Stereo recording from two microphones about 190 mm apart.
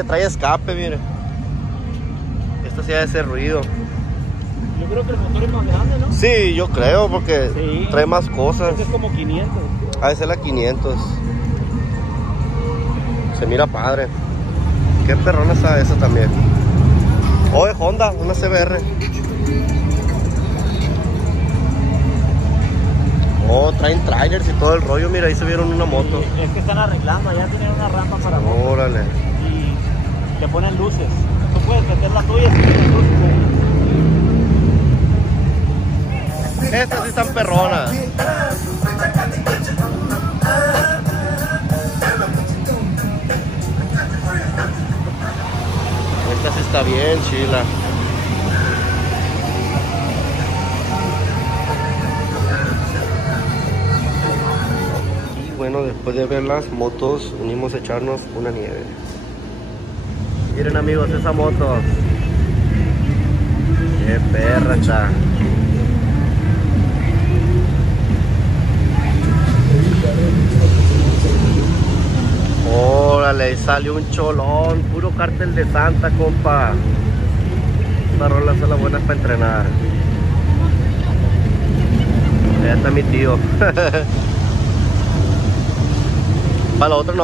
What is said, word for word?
Trae escape, mire. Esto sí ha de ser ruido. Yo creo que el motor es más grande, ¿no? Sí, yo creo, porque sí, trae más cosas. Este es como quinientos. Ha de ser la quinientos. Se mira padre. Qué perrona está esa también. O de Honda, una C B R. Oh, traen trailers y todo el rollo. Mira, ahí se vieron una moto. Sí, es que están arreglando, allá tienen una rampa para motos. Órale. Y le ponen luces. Tú puedes meter la tuya si tienes luces. Estas sí están perronas. Esta sí está bien chila. Y bueno, después de ver las motos, unimos a echarnos una nieve. Miren amigos, esa moto. Qué perra está. Órale, ahí salió un cholón, puro Cártel de Santa, compa. Esta rola son las buenas para entrenar. Allá está mi tío. Para la otra no.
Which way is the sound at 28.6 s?
15° left (ahead or behind).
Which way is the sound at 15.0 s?
15° left (ahead or behind).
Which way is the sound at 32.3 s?
50° left (ahead or behind).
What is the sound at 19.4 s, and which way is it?
Music, 60° left (ahead or behind).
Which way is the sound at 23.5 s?
25° left (ahead or behind).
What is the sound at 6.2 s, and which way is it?
Speech, 5° left (ahead or behind).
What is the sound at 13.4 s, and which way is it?
Speech, 25° left (ahead or behind).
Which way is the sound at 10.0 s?
20° left (ahead or behind).